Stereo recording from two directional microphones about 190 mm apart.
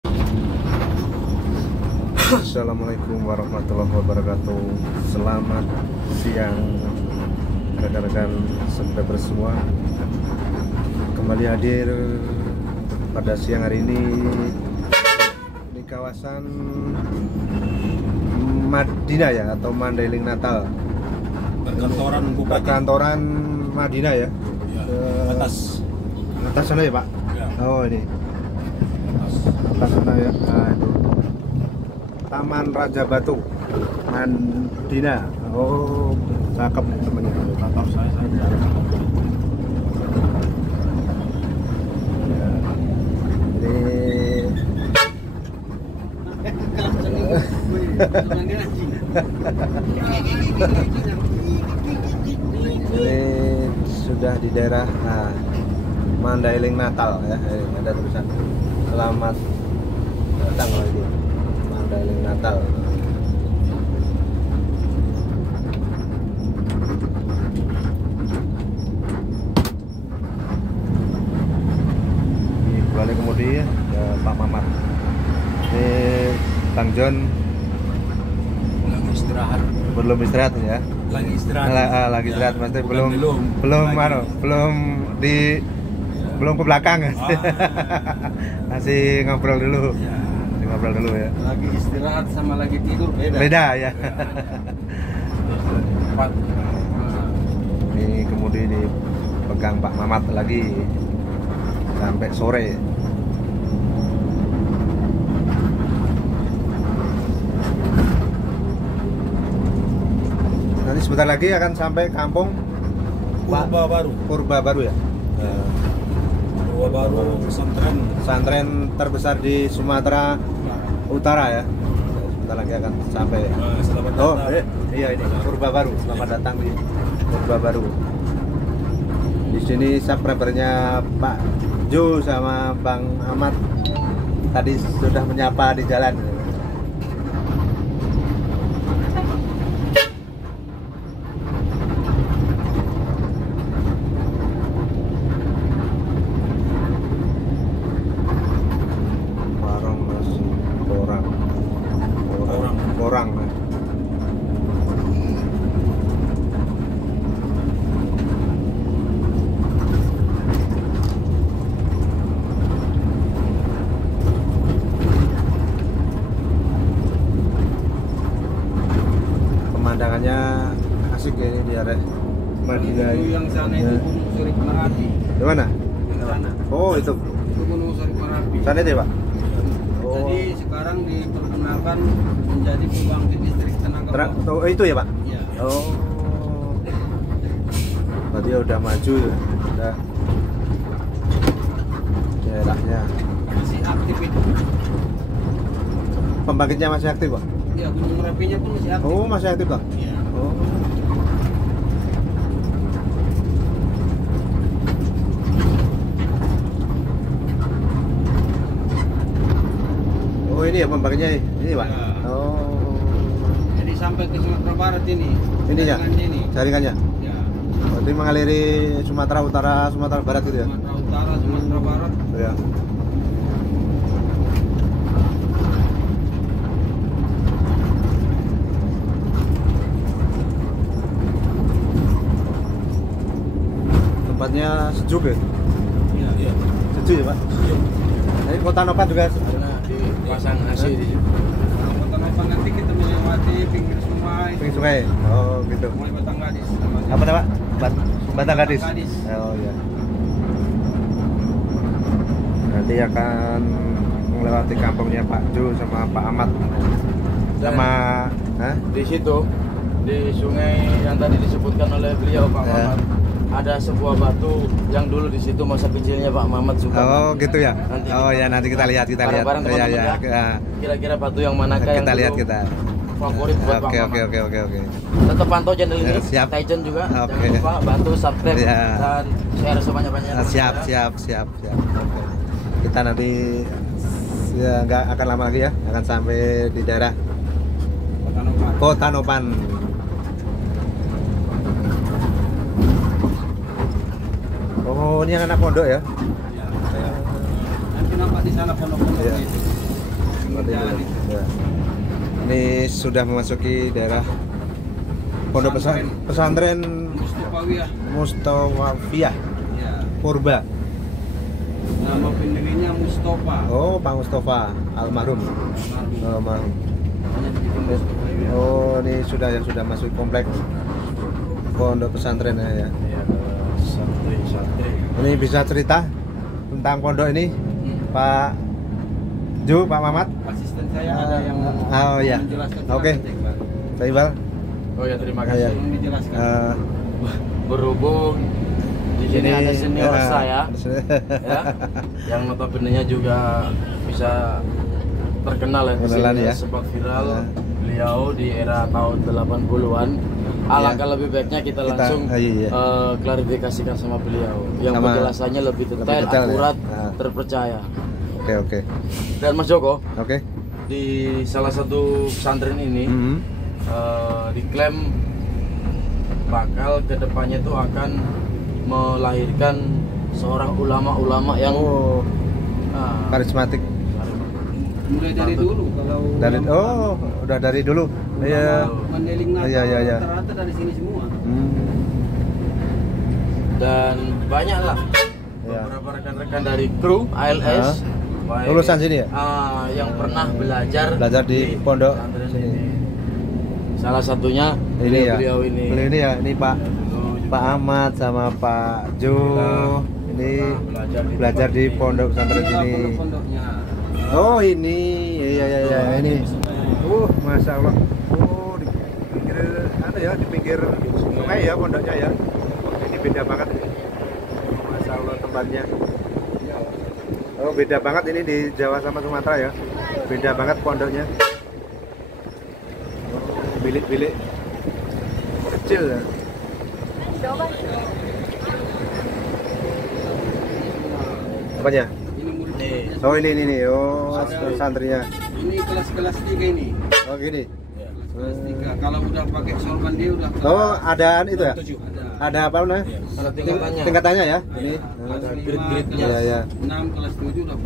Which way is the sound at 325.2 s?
25° left (ahead or behind).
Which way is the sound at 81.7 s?
5° left (ahead or behind).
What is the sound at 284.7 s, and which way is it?
Speech, 30° left (ahead or behind).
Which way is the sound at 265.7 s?
15° left (ahead or behind).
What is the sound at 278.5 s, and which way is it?
Speech, 55° left (ahead or behind).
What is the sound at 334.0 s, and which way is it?
A man's voice, 30° left (ahead or behind).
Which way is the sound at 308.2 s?
30° left (ahead or behind).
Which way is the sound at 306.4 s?
30° left (ahead or behind).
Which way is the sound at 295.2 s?
15° left (ahead or behind).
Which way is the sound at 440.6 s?
25° left (ahead or behind).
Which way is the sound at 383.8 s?
45° left (ahead or behind).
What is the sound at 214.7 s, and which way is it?
Speech, 15° right (ahead or behind).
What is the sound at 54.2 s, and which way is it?
Speech, 25° left (ahead or behind).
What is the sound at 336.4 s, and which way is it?
Speech, 35° left (ahead or behind).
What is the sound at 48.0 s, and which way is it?
Speech, 20° left (ahead or behind).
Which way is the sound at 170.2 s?
25° left (ahead or behind).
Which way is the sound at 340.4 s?
15° left (ahead or behind).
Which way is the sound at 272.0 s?
55° left (ahead or behind).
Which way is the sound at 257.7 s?
5° left (ahead or behind).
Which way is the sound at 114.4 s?
25° left (ahead or behind).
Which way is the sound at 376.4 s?
15° left (ahead or behind).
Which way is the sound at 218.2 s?
20° left (ahead or behind).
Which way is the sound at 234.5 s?
25° left (ahead or behind).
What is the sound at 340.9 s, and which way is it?
Speech, 35° left (ahead or behind).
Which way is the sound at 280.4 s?
55° left (ahead or behind).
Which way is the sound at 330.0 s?
20° left (ahead or behind).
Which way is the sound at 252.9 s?
10° left (ahead or behind).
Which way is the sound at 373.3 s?
20° left (ahead or behind).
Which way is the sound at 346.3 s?
35° left (ahead or behind).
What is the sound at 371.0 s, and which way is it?
Speech, 20° left (ahead or behind).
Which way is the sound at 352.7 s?
25° left (ahead or behind).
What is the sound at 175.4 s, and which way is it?
Speech, 15° left (ahead or behind).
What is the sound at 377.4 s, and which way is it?
Speech, 15° left (ahead or behind).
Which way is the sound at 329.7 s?
20° left (ahead or behind).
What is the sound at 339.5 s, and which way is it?
Speech, 40° left (ahead or behind).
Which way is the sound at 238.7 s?
20° left (ahead or behind).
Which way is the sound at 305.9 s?
35° left (ahead or behind).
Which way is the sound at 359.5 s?
15° left (ahead or behind).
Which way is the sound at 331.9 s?
20° left (ahead or behind).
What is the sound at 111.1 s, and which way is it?
Speech, 20° left (ahead or behind).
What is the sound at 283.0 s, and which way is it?
Speech, 25° left (ahead or behind).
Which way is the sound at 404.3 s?
25° left (ahead or behind).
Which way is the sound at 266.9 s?
55° left (ahead or behind).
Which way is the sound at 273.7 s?
55° left (ahead or behind).